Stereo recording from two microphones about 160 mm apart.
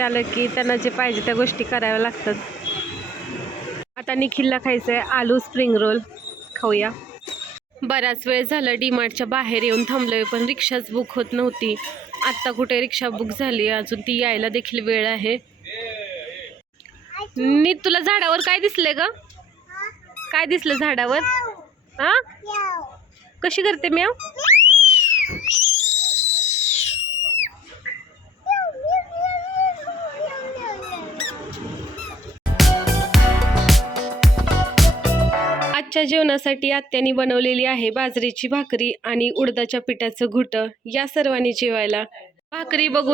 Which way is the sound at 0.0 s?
15° left (ahead or behind).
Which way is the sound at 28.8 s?
45° left (ahead or behind).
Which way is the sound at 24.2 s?
45° left (ahead or behind).